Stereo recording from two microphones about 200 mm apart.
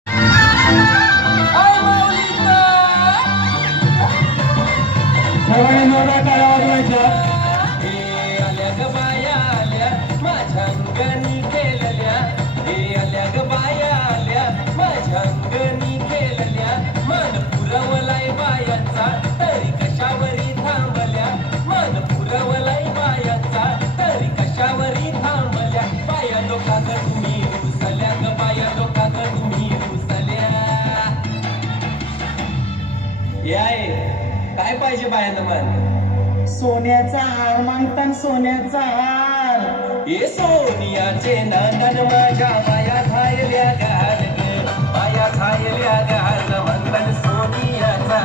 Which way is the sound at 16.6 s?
25° left (ahead or behind).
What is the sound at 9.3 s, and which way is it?
Music, 25° left (ahead or behind).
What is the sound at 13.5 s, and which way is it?
Music, 30° left (ahead or behind).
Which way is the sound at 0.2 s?
15° left (ahead or behind).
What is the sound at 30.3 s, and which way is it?
Music, 25° left (ahead or behind).